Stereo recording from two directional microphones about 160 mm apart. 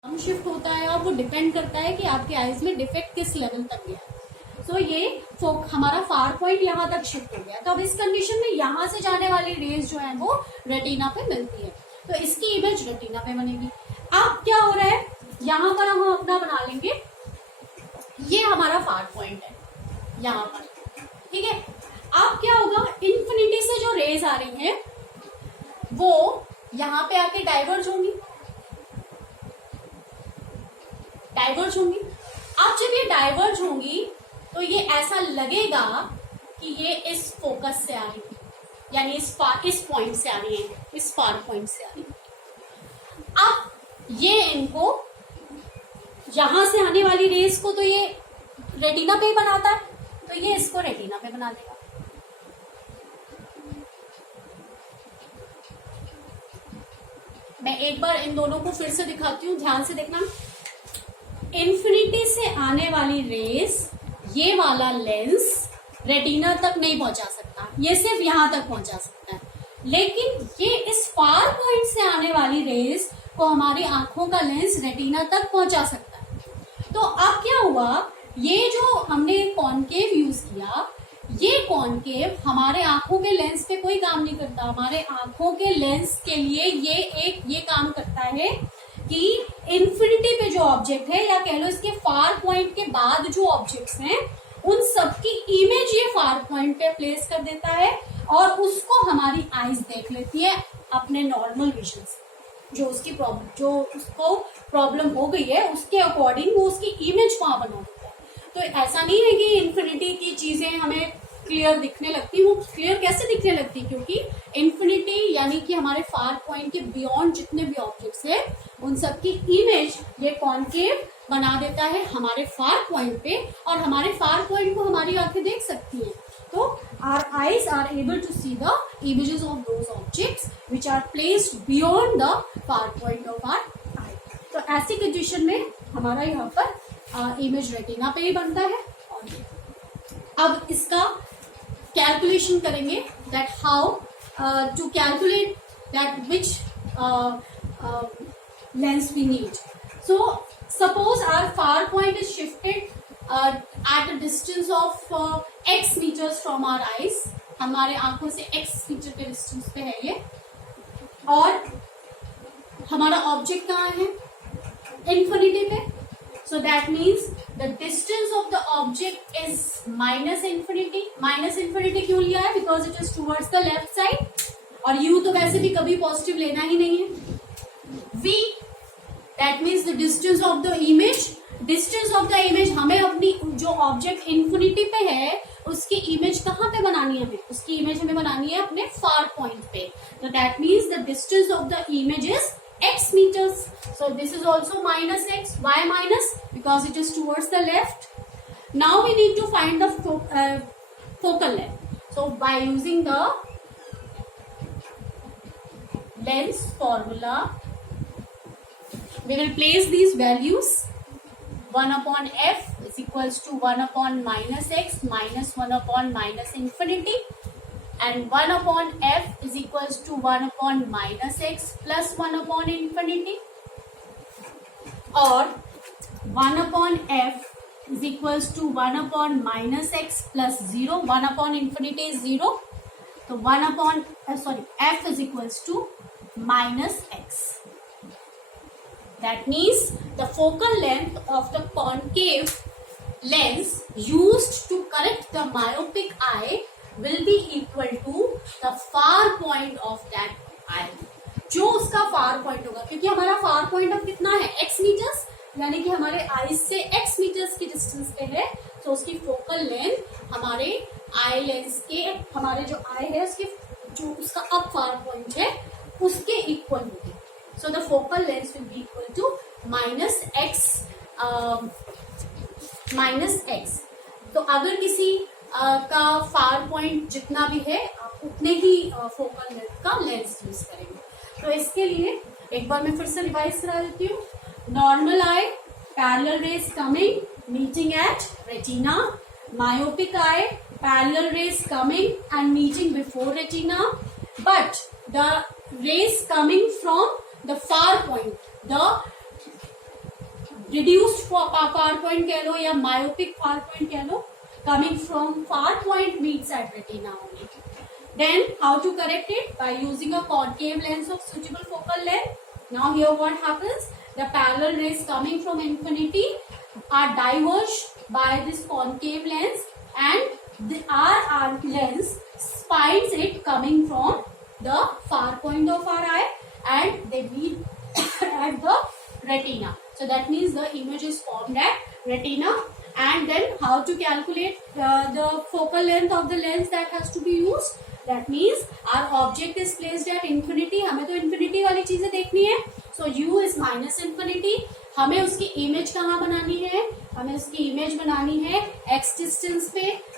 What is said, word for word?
कम shift होता है और वो डिपेंड करता है कि आपके आईज में डिफेक्ट किस लेवल तक गया। तो so, ये फोक हमारा फार पॉइंट यहाँ तक शिफ्ट हो गया। तो अब इस कंडीशन में यहाँ से जाने वाली रेज जो है वो रेटिना पे मिलती है, तो इसकी इमेज रेटिना पे बनेगी। अब क्या हो रहा है, यहाँ पर हम अपना बना लेंगे, ये हमारा फार पॉइंट है यहाँ पर, ठीक है। अब क्या होगा, इन्फिनिटी से जो रेज आ रही हैं वो यहाँ पे आके डाइवर्ज होंगी, डाइवर्ज होंगी। अब जब ये डाइवर्ज होंगी तो ये ऐसा लगेगा कि ये इस फोकस से आ रही है, यानी इस फार इस पॉइंट से आ रही है, इस फार पॉइंट से आ रही है। अब ये इनको यहां से आने वाली रेस को तो ये रेटिना पे बनाता है, तो ये इसको रेटिना पे बना देगा। मैं एक बार इन दोनों को फिर से दिखाती हूं, ध्यान से देखना। इन्फिनिटी से आने वाली रेस ये वाला लेंस रेटिना तक नहीं पहुंचा सकता, ये सिर्फ यहां तक पहुंचा सकता है, लेकिन ये इस फार पॉइंट से आने वाली रेस को हमारी आंखों का लेंस रेटिना तक पहुंचा सकता है। तो अब क्या हुआ, ये जो हमने कॉनकेव यूज किया, ये कॉनकेव हमारे आंखों के लेंस पे कोई काम नहीं करता। हमारे आंखों के लेंस के लिए ये एक ये काम करता है कि इन्फिनिटी पे जो ऑब्जेक्ट है, या कह लो इसके फार पॉइंट के बाद जो ऑब्जेक्ट्स हैं, उन सबकी इमेज ये फार पॉइंट पे प्लेस कर देता है और उसको हमारी आईज देख लेती है अपने नॉर्मल विजन से। जो उसकी प्रॉब्लम जो उसको प्रॉब्लम हो गई है उसके अकॉर्डिंग वो उसकी इमेज वहां बना देता है। तो ऐसा नहीं है कि इन्फिनिटी की चीजें हमें क्लियर दिखने लगती, वो क्लियर कैसे दिखने लगती, क्योंकि इन्फिनिटी यानी कि हमारे फार पॉइंट के बियॉन्ड जितने भी ऑब्जेक्ट्स हैं उन सबकी इमेज ये कॉनकेव बना देता है हमारे फार पॉइंट पे, और हमारे फार पॉइंट को हमारी आंखें देख सकती हैं। तो our eyes are able to see the images of those objects which are placed beyond the far point of our eye. तो ऐसी कंडीशन में हमारा यहाँ पर इमेज रेटिना पे ही बनता है। अब इसका कैलकुलेशन करेंगे, that how uh, to calculate that which uh, uh, lens we need. So suppose our far point is shifted uh, at a distance of uh, x meters from our eyes. हमारे आंखों से x metre के distance पे है ये, और हमारा object कहाँ है, इन्फिनिटी पे। So that means the distance of the object is minus infinity. Minus infinity क्यों लिया है? Because it is towards the left side. और u तो वैसे भी कभी पॉजिटिव लेना ही नहीं है। v That means the distance of the image, distance of the image हमें अपनी जो ऑब्जेक्ट इन्फिनिटी पे है उसकी इमेज कहाँ पे बनानी है, हमें उसकी इमेज हमें बनानी है अपने फार पॉइंट पे. So that means the distance of the image is x meters. So this is also minus x. Why minus? Because it is towards the left. Now we need to find the fo uh, focal length. So by using the length formula, we will place these values. one upon f is equals to one upon minus x minus one upon minus infinity, and one upon f is equals to one upon minus x plus one upon infinity, or one upon f is equals to one upon minus x plus zero. one upon infinity is zero, so one upon uh, sorry f is equals to minus x. That means the focal length of the concave lens used to correct the myopic eye will be equal to the far point of that eye. जो उसका far point होगा, क्योंकि हमारा far point अब कितना है x meters, यानी कि हमारे eyes से x meters की distance पे है, तो उसकी focal length हमारे eye lens के हमारे जो eye है उसके जो उसका अब far point है उसके equal होगी. So the focal length will be equal to minus x uh, minus x. तो अगर किसी uh, का फार पॉइंट जितना भी है आप उतने ही फोकल लेंथ का लेंस यूज करेंगे. तो इसके लिए एक बार मैं फिर से रिवाइज करा देती हूँ. Normal I, parallel rays coming meeting at retina. Myopic eye, parallel rays coming and meeting before retina, but the rays coming from the far point, the reduced far point कह लो या myopic far point कह लो, coming from far point meets at retina only. Then how to correct it? By using a concave lens of suitable focal length. Now here what happens? The parallel rays coming from infinity are diverged by this concave lens, and the our lens finds it coming from the far point of our eye and they meet at the retina. So that means the image is formed at retina. And then how to calculate uh, the focal length of the lens that has to be used? That means our object is placed at infinity. हमें तो infinity वाली चीजें देखनी है. So u is minus infinity. हमें उसकी image कहाँ बनानी है? हमें उसकी image बनानी है x distance पे.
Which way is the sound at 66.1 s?
25° right (ahead or behind).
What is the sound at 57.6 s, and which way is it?
A woman's voice, 20° right (ahead or behind).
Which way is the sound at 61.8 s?
35° right (ahead or behind).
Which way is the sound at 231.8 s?
35° right (ahead or behind).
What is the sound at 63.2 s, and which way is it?
A woman's voice, 40° right (ahead or behind).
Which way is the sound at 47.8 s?
25° right (ahead or behind).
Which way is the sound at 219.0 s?
15° right (ahead or behind).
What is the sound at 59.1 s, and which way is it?
A woman's voice, 40° right (ahead or behind).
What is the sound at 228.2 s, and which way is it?
A woman's voice, 5° right (ahead or behind).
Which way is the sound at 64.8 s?
40° right (ahead or behind).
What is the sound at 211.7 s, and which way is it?
A woman's voice, 20° right (ahead or behind).